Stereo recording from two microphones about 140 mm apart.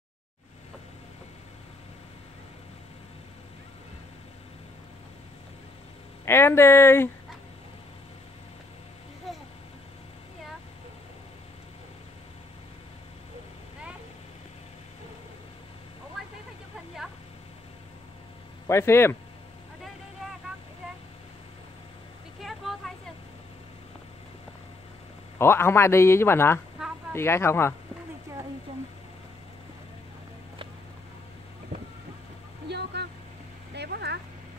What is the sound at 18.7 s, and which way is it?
Speech, 20° left (ahead or behind).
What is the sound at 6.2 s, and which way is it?
Speech, 20° left (ahead or behind).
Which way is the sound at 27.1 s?
20° left (ahead or behind).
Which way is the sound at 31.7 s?
75° right (ahead or behind).